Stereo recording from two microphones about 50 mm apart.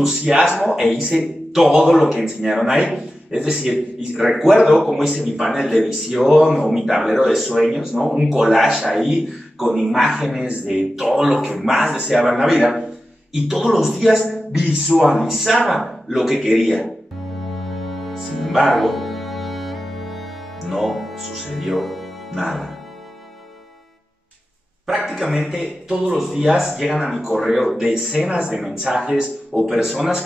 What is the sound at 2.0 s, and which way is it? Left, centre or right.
Speech, centre.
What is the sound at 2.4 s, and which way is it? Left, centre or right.
Speech, centre.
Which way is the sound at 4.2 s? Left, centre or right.
Centre.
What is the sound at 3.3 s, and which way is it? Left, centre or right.
Speech, centre.